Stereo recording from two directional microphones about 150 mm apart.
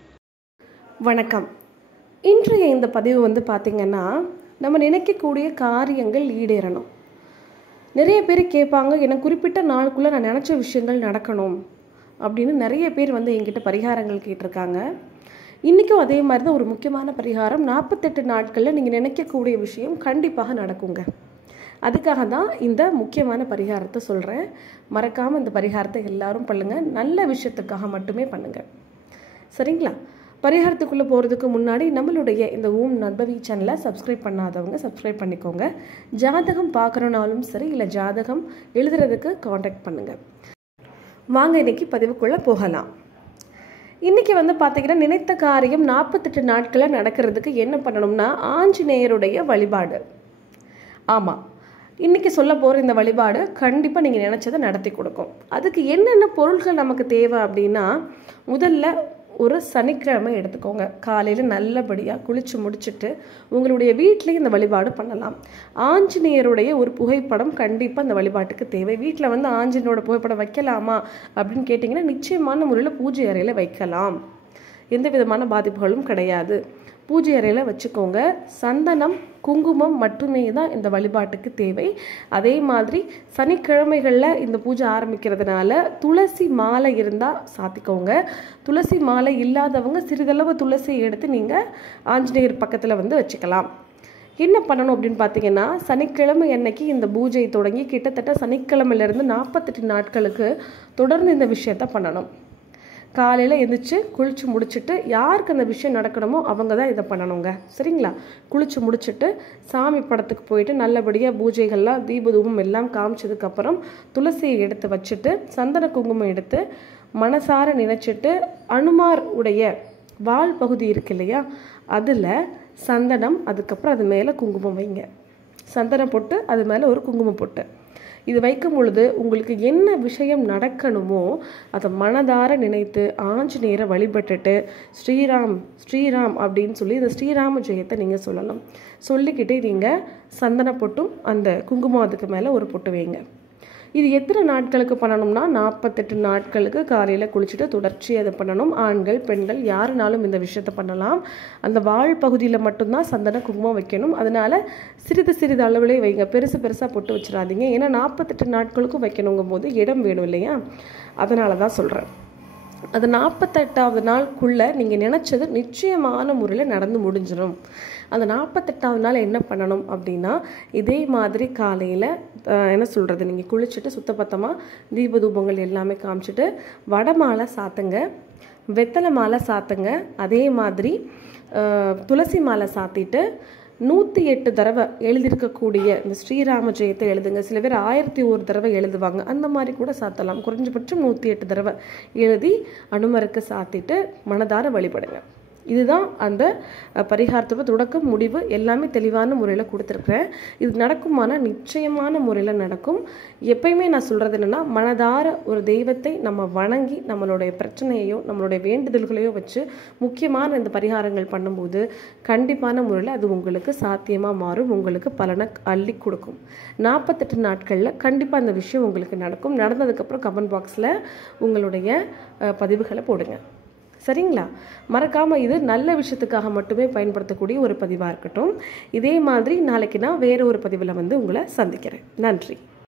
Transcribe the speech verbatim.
வணக்கம். இன்றைய இந்த பதிவு வந்து பார்த்திங்கன்னா, நம்ம நினைக்கக்கூடிய காரியங்கள் ஈடேறணும். நிறைய பேர் கேட்பாங்க, எனக்கு குறிப்பிட்ட நாளுக்குள்ளே நான் நினச்ச விஷயங்கள் நடக்கணும் அப்படின்னு நிறைய பேர் வந்து என்கிட்ட பரிகாரங்கள் கேட்டிருக்காங்க. இன்றைக்கும் அதே மாதிரி தான் ஒரு முக்கியமான பரிகாரம். நாற்பத்தெட்டு நாட்களில் நீங்கள் நினைக்கக்கூடிய விஷயம் கண்டிப்பாக நடக்குங்க. அதுக்காக தான் இந்த முக்கியமான பரிகாரத்தை சொல்கிறேன். மறக்காமல் இந்த பரிகாரத்தை எல்லாரும் பண்ணுங்கள். நல்ல விஷயத்துக்காக மட்டுமே பண்ணுங்கள், சரிங்களா? பரிகாரத்துக்குள்ளே போகிறதுக்கு முன்னாடி நம்மளுடைய இந்த ஓம் நட்பவி சேனலை சப்ஸ்கிரைப் பண்ணாதவங்க சப்ஸ்கிரைப் பண்ணிக்கோங்க. ஜாதகம் பார்க்குறனாலும் சரி, இல்லை ஜாதகம் எழுதுறதுக்கு காண்டாக்ட் பண்ணுங்கள். வாங்க இன்றைக்கி பதிவுக்குள்ளே போகலாம். இன்றைக்கி வந்து பார்த்திங்கன்னா, நினைத்த காரியம் நாற்பத்தெட்டு நாட்களில் நடக்கிறதுக்கு என்ன பண்ணணும்னா, ஆஞ்சநேயருடைய வழிபாடு. ஆமாம், இன்றைக்கி சொல்ல போகிற இந்த வழிபாடு கண்டிப்பாக நீங்கள் நினச்சதை நடத்தி கொடுக்கும். அதுக்கு என்னென்ன பொருட்கள் நமக்கு தேவை அப்படின்னா, முதல்ல ஒரு சனிக்கிழமை எடுத்துக்கோங்க. காலையில் நல்லபடியாக குளித்து முடிச்சுட்டு உங்களுடைய வீட்டிலேயே இந்த வழிபாடு பண்ணலாம். ஆஞ்சநேயருடைய ஒரு புகைப்படம் கண்டிப்பாக இந்த வழிபாட்டுக்கு தேவை. வீட்டில் வந்து ஆஞ்சநேயரோட புகைப்படம் வைக்கலாமா அப்படின்னு கேட்டிங்கன்னா, நிச்சயமான முறையில் பூஜை அறையில் வைக்கலாம். எந்த விதமான பாதிப்புகளும் கிடையாது. பூஜை அறையில் வச்சுக்கோங்க. சந்தனம், குங்குமம் மட்டுமே தான் இந்த வழிபாட்டுக்கு தேவை. அதே மாதிரி சனிக்கிழமைகளில் இந்த பூஜை ஆரம்பிக்கிறதுனால துளசி மாலை இருந்தால் சாத்திக்கோங்க. துளசி மாலை இல்லாதவங்க சிறிதளவு துளசி எடுத்து நீங்கள் ஆஞ்சநேயர் பக்கத்தில் வந்து வச்சுக்கலாம். என்ன பண்ணணும் அப்படின்னு பார்த்தீங்கன்னா, சனிக்கிழமை அன்னைக்கு இந்த பூஜை தொடங்கி கிட்டத்தட்ட சனிக்கிழமையிலேருந்து நாற்பத்தெட்டு நாட்களுக்கு தொடர்ந்து இந்த விஷயத்த பண்ணணும். காலையில் எழுந்திரிச்சு குளித்து முடிச்சுட்டு யாருக்கு அந்த விஷயம் நடக்கணுமோ அவங்க தான் இதை பண்ணணுங்க, சரிங்களா? குளித்து முடிச்சுட்டு சாமி படத்துக்கு போயிட்டு நல்லபடியாக பூஜைகள்லாம் தீப தூபம் எல்லாம் காமிச்சதுக்கப்புறம் துளசியை எடுத்து வச்சுட்டு சந்தன குங்குமம் எடுத்து மனசார நினச்சிட்டு அனுமார் உடைய வால் பகுதி இருக்கு இல்லையா, அதில் சந்தனம், அதுக்கப்புறம் அது மேலே குங்குமம் வைங்க. சந்தனம் போட்டு அது மேலே ஒரு குங்குமம் போட்டு இது வைக்கும் பொழுது உங்களுக்கு என்ன விஷயம் நடக்கணுமோ அதை மனதார நினைத்து ஆஞ்சநேயரை வழிபட்டுட்டு ஸ்ரீராம் ஸ்ரீராம் அப்படின்னு சொல்லி இந்த ஸ்ரீராம ஜெயத்தை நீங்கள் சொல்லலாம். சொல்லிக்கிட்டே நீங்கள் சந்தன பொட்டும் அந்த குங்குமம் அதுக்கு மேலே ஒரு பொட்டு வைங்க. இது எத்தனை நாட்களுக்கு பண்ணணும்னா, நாற்பத்தெட்டு நாட்களுக்கு காலையில் குளிச்சுட்டு தொடர்ச்சி அதை பண்ணணும். ஆண்கள் பெண்கள் யாருனாலும் இந்த விஷயத்தை பண்ணலாம். அந்த வால் பகுதியில் மட்டும்தான் சந்தன குங்குமம் வைக்கணும். அதனால் சிறிது சிறிது அளவிலே வைங்க, பெருசு பெருசாக போட்டு வச்சிடாதீங்க. ஏன்னா நாற்பத்தெட்டு நாட்களுக்கும் வைக்கணுங்கும் போது இடம் வேணும் இல்லையா, அதனால தான் சொல்கிறேன். அது நாற்பத்தெட்டாவது நாளுக்குள்ளே நீங்கள் நினச்சது நிச்சயமான முறையில் நடந்து முடிஞ்சிடும். அந்த நாற்பத்தெட்டாவது நாள் என்ன பண்ணணும் அப்படின்னா, இதே மாதிரி காலையில் என்ன சொல்கிறது, நீங்கள் குளிச்சுட்டு சுத்தபத்தமாக தீப தூபங்கள் எல்லாமே காமிச்சிட்டு வடை மாலை சாத்துங்க, வெத்தலை மாலை சாத்துங்க. அதே மாதிரி துளசி மாலை சாத்திட்டு நூற்றி எட்டு தடவை எழுதியிருக்கக்கூடிய இந்த ஸ்ரீராம ஜெயத்தை எழுதுங்க. சில பேர் ஆயிரத்தி ஒரு தடவை எழுதுவாங்க, அந்த மாதிரி கூட சாத்தலாம். குறைஞ்சபட்சம் நூற்றி எட்டு தடவை எழுதி அனுமருக்கு சாத்திட்டு மனதார வழிபடுங்க. இதுதான் அந்த பரிகாரத்தோட தொடக்கம் முடிவு. எல்லாமே தெளிவான முறையில் கொடுத்துருக்குறேன். இது நடக்குமானா நிச்சயமான முறையில் நடக்கும். எப்பயுமே நான் சொல்கிறது என்னென்னா, மனதார ஒரு தெய்வத்தை நம்ம வணங்கி நம்மளுடைய பிரச்சனையோ நம்மளுடைய வேண்டுதல்களையோ வச்சு முக்கியமான இந்த பரிகாரங்கள் பண்ணும்போது கண்டிப்பான முறையில் அது உங்களுக்கு சாத்தியமாக மாறும், உங்களுக்கு பலனை அள்ளி கொடுக்கும். நாற்பத்தெட்டு நாட்களில் கண்டிப்பாக அந்த விஷயம் உங்களுக்கு நடக்கும். நடந்ததுக்கப்புறம் கமெண்ட் பாக்ஸில் உங்களுடைய பதிவுகளை போடுங்க, சரிங்களா? மறக்காமல் இது நல்ல விஷயத்துக்காக மட்டுமே பயன்படுத்தக்கூடிய ஒரு பதிவாக இருக்கட்டும். இதே மாதிரி நாளைக்கு நான் வேறு ஒரு பதிவில் வந்து உங்களை சந்திக்கிறேன். நன்றி.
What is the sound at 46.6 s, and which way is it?
A woman's voice, 30° right (ahead or behind).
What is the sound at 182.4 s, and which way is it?
A woman's voice, 20° right (ahead or behind).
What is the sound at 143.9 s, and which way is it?
A woman's voice, 35° right (ahead or behind).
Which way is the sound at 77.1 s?
35° right (ahead or behind).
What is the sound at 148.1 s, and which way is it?
Speech, 25° right (ahead or behind).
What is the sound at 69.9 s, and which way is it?
A woman's voice, 30° right (ahead or behind).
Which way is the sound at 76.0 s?
20° right (ahead or behind).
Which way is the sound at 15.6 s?
35° right (ahead or behind).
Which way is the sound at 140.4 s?
35° right (ahead or behind).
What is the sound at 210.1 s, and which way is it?
A woman's voice, 25° right (ahead or behind).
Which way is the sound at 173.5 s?
30° right (ahead or behind).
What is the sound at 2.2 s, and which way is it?
A woman's voice, 30° right (ahead or behind).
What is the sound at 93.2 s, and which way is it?
A woman's voice, 25° right (ahead or behind).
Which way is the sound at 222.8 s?
20° right (ahead or behind).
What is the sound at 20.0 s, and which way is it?
A woman's voice, 40° right (ahead or behind).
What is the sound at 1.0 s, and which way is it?
A woman's voice, 40° right (ahead or behind).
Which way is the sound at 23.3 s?
30° right (ahead or behind).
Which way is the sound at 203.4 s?
40° right (ahead or behind).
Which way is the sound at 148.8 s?
35° right (ahead or behind).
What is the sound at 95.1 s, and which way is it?
A woman's voice, 30° right (ahead or behind).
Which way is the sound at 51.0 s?
30° right (ahead or behind).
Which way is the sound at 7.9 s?
30° right (ahead or behind).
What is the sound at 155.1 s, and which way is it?
A woman's voice, 40° right (ahead or behind).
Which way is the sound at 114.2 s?
35° right (ahead or behind).